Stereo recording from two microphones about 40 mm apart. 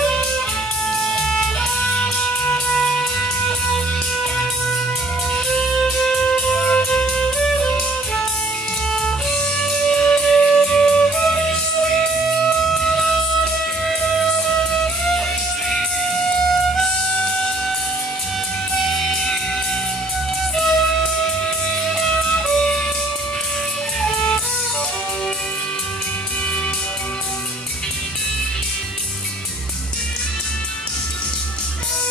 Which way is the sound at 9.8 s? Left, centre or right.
Left.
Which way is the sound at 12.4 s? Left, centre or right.
Centre.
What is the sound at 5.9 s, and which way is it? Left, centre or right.
Music, centre.